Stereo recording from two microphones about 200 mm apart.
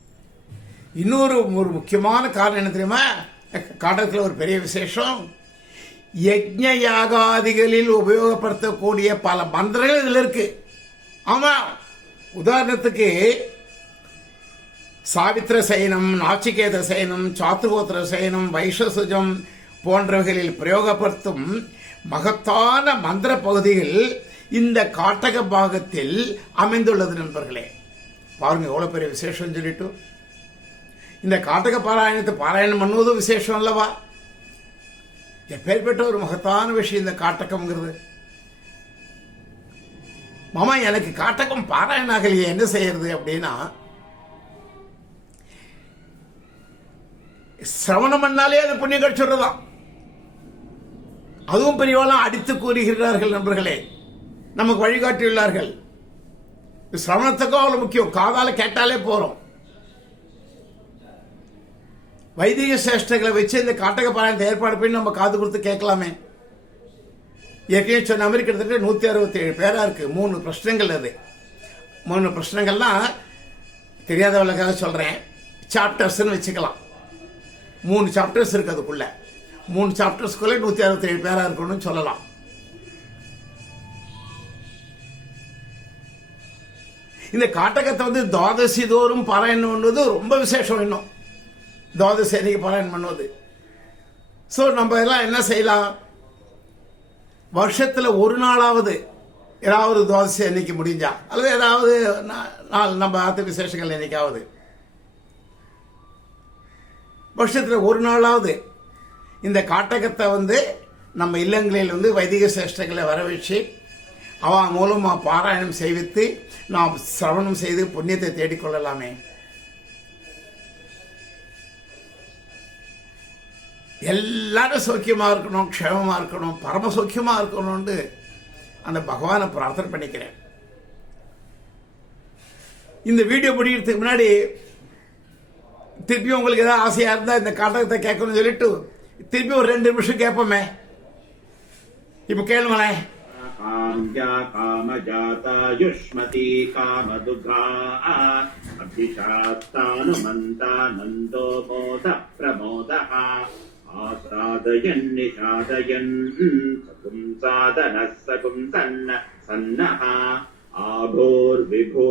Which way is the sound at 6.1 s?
Centre (ahead or behind).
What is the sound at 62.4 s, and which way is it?
Speech, centre (ahead or behind).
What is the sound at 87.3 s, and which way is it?
A man's voice, centre (ahead or behind).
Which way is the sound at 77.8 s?
Centre (ahead or behind).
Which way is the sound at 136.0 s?
Centre (ahead or behind).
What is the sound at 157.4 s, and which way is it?
A man's voice, 40° right (ahead or behind).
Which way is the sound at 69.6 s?
Centre (ahead or behind).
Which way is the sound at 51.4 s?
Centre (ahead or behind).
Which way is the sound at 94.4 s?
Centre (ahead or behind).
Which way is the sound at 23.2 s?
Centre (ahead or behind).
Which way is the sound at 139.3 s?
Centre (ahead or behind).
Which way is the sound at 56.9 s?
Centre (ahead or behind).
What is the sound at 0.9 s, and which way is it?
Speech, centre (ahead or behind).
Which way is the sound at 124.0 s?
Centre (ahead or behind).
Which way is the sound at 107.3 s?
Centre (ahead or behind).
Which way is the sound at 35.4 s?
Centre (ahead or behind).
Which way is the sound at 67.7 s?
Centre (ahead or behind).